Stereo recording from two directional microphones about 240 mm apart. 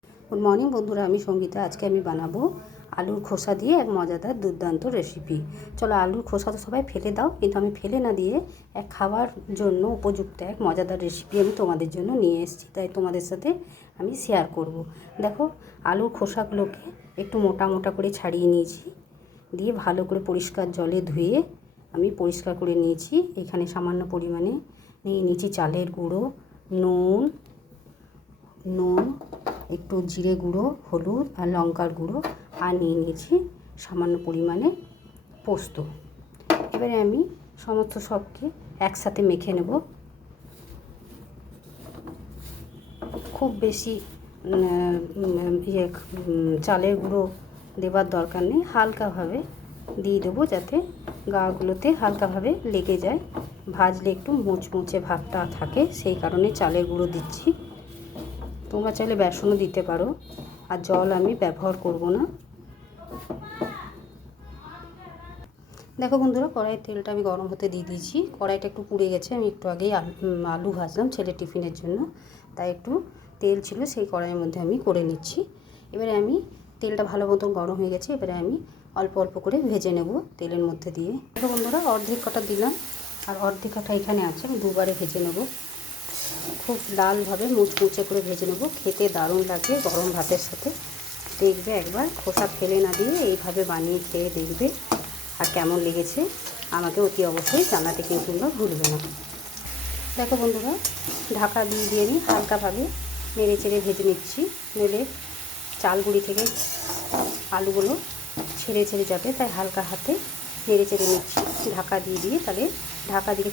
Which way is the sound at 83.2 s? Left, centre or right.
Centre.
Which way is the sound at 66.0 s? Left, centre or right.
Centre.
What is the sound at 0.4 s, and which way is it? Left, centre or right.
A woman's voice, centre.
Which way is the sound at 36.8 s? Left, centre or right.
Centre.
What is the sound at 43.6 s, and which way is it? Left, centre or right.
A woman's voice, centre.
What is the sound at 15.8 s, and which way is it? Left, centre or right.
A woman's voice, centre.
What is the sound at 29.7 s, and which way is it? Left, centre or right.
A woman's voice, centre.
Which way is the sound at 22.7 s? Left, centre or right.
Centre.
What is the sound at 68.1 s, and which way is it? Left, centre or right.
A woman's voice, centre.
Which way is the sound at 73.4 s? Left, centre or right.
Centre.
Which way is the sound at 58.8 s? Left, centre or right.
Centre.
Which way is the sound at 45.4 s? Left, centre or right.
Centre.